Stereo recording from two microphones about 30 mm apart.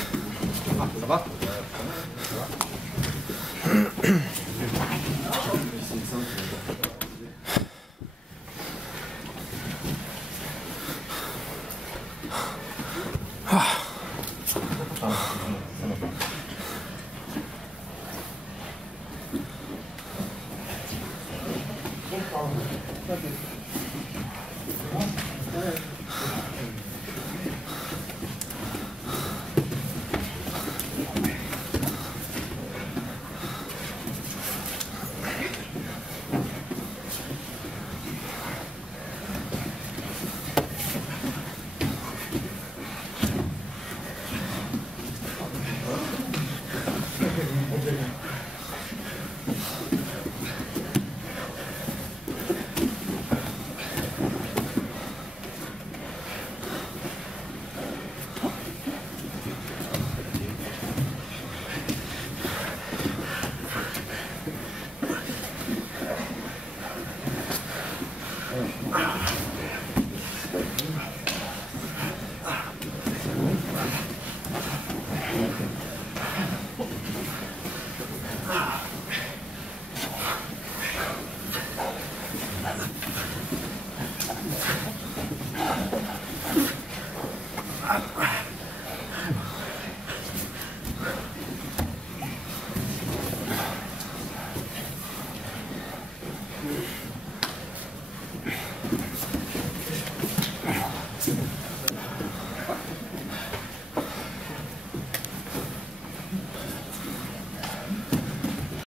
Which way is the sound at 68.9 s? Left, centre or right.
Right.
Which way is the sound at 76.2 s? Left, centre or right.
Right.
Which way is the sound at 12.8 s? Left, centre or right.
Centre.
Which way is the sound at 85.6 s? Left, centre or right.
Centre.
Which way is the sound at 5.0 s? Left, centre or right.
Centre.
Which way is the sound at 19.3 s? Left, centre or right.
Centre.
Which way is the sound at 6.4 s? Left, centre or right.
Centre.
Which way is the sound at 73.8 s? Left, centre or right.
Right.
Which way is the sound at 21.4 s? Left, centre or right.
Centre.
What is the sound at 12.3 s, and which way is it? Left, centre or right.
Snort, centre.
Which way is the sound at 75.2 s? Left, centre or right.
Centre.